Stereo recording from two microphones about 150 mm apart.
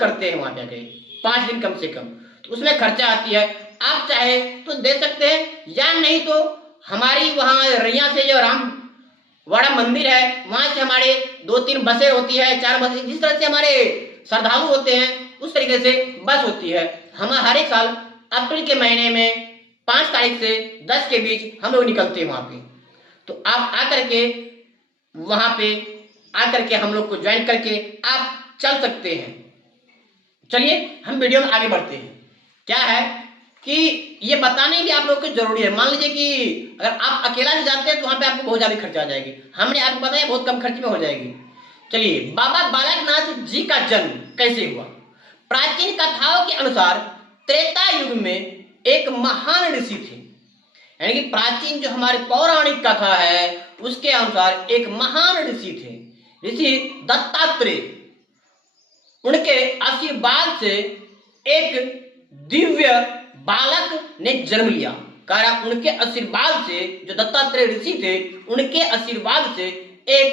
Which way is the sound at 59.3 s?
5° right (ahead or behind).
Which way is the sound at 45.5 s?
5° right (ahead or behind).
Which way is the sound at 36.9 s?
5° right (ahead or behind).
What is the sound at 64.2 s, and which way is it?
Speech, 10° right (ahead or behind).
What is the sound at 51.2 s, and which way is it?
A woman's voice, centre (ahead or behind).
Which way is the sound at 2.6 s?
5° right (ahead or behind).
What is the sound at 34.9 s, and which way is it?
Speech, centre (ahead or behind).